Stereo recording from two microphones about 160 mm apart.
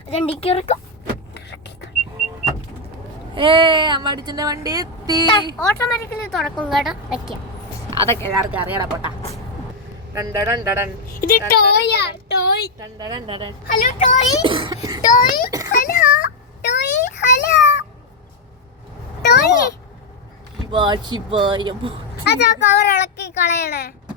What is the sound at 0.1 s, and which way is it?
Speech, 40° left (ahead or behind).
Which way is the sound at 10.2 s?
20° right (ahead or behind).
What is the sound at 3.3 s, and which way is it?
Speech, 30° right (ahead or behind).